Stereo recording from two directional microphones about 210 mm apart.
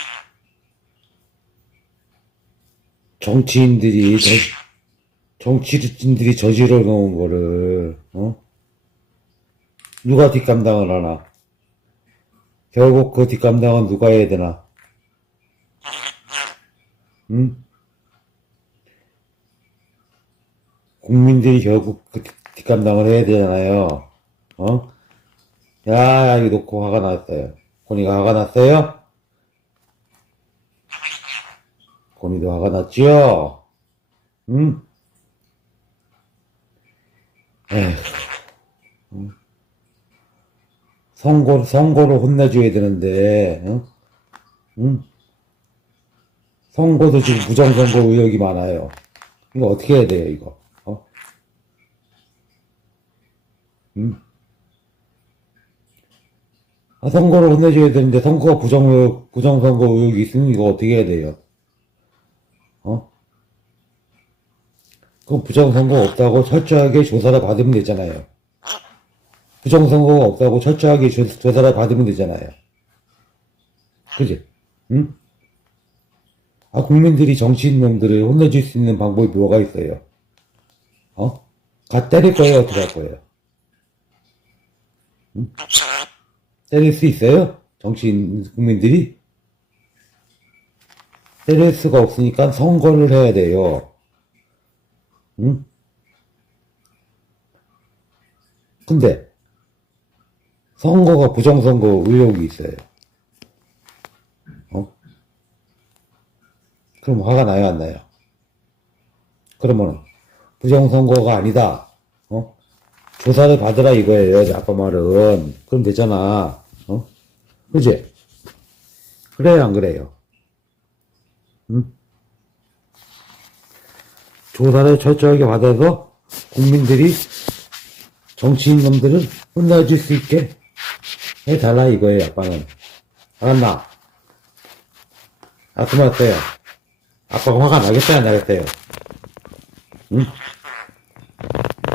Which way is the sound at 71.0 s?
35° right (ahead or behind).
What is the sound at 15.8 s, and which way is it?
Fart, 25° right (ahead or behind).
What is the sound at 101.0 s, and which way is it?
A man's voice, 20° right (ahead or behind).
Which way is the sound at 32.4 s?
30° right (ahead or behind).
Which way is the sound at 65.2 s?
35° right (ahead or behind).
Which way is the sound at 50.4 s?
30° right (ahead or behind).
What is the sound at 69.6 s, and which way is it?
Speech, 35° right (ahead or behind).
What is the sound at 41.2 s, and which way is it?
Speech, 35° right (ahead or behind).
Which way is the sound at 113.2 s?
35° right (ahead or behind).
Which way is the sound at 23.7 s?
35° right (ahead or behind).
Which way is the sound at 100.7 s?
35° right (ahead or behind).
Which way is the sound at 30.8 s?
25° right (ahead or behind).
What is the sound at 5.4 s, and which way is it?
Speech, 35° right (ahead or behind).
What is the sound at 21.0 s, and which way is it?
Speech, 40° right (ahead or behind).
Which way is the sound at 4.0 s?
20° right (ahead or behind).